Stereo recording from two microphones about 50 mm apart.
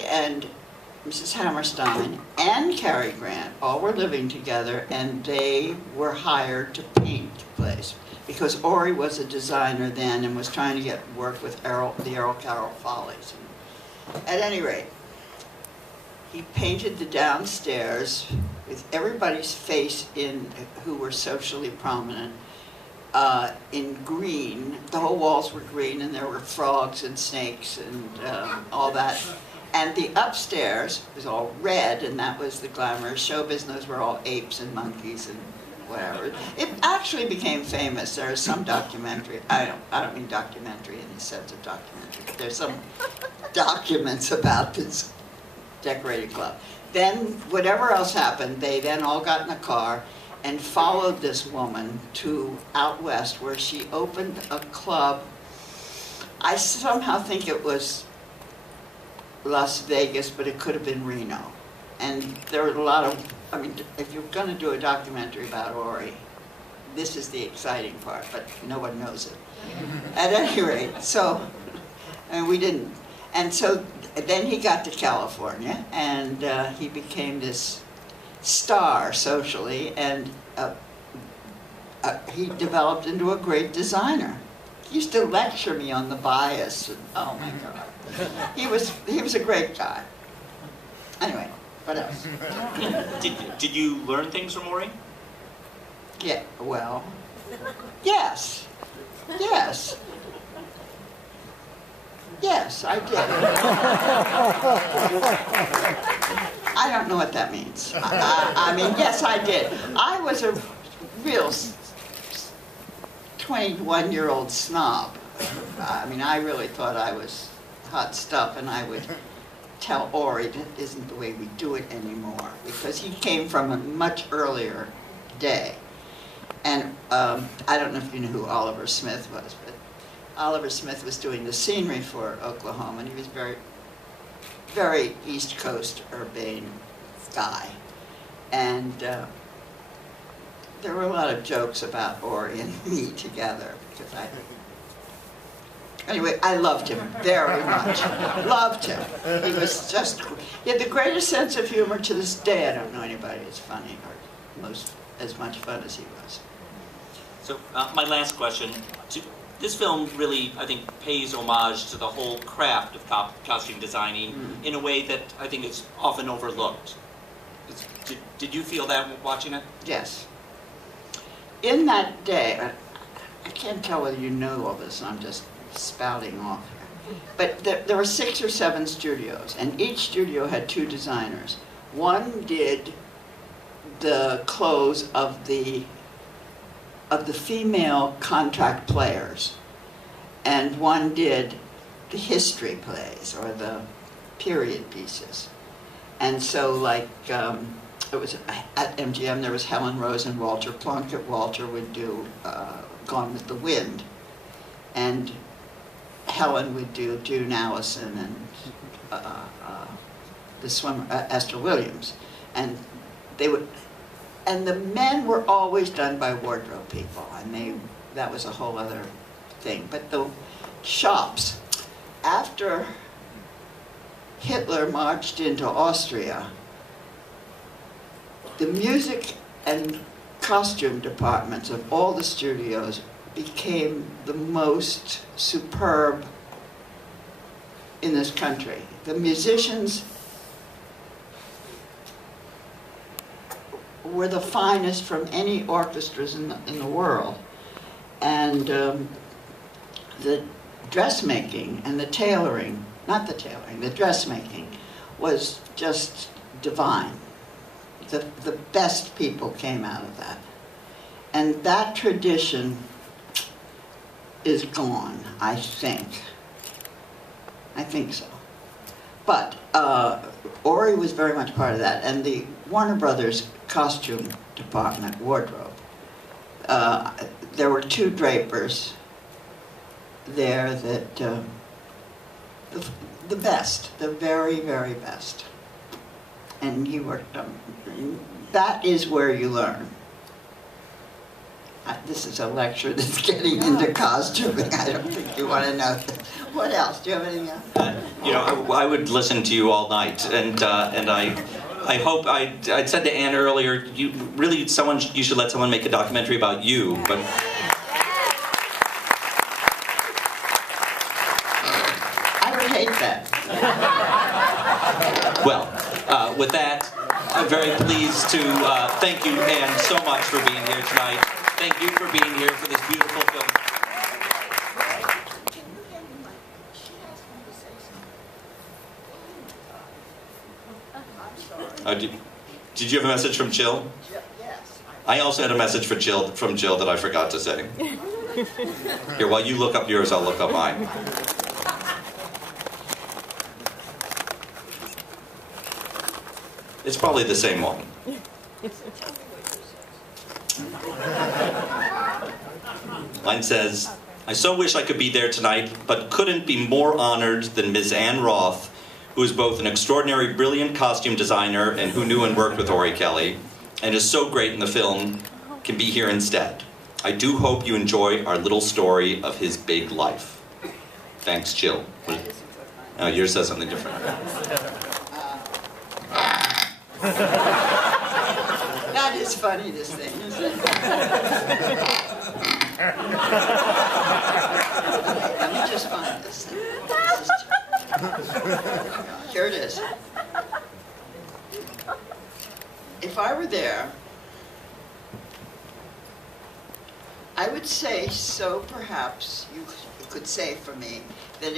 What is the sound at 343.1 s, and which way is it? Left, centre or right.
Crumpling, right.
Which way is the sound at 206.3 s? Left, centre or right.
Centre.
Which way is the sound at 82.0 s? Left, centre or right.
Centre.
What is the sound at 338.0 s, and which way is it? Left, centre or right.
Speech, left.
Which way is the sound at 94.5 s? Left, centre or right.
Centre.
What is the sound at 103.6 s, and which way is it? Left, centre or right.
Speech, left.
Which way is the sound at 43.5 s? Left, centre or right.
Centre.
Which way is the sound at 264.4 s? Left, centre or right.
Centre.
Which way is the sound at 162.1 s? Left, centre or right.
Left.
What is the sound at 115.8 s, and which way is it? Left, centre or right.
A man's voice, centre.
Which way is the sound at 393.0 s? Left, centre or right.
Centre.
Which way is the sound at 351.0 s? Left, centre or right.
Left.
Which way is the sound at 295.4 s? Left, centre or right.
Centre.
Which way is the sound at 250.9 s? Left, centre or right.
Centre.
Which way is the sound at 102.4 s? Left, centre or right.
Centre.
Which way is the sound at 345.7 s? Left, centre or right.
Right.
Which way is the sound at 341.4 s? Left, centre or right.
Right.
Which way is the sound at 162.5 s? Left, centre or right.
Centre.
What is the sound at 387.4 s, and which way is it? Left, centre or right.
Chuckle, left.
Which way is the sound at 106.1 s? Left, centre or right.
Left.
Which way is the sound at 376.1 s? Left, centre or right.
Centre.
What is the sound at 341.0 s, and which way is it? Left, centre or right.
Speech, right.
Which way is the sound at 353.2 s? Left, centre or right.
Centre.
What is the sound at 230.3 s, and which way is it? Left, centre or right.
Speech, centre.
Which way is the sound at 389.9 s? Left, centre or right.
Left.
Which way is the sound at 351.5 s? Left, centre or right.
Left.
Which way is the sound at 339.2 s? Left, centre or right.
Centre.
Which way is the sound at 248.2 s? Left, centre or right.
Left.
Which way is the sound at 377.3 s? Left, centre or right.
Left.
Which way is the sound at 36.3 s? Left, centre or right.
Centre.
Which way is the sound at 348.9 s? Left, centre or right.
Left.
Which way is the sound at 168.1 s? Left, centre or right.
Centre.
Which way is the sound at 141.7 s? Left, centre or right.
Centre.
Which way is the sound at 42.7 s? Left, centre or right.
Left.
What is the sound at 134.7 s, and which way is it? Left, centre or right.
Speech, centre.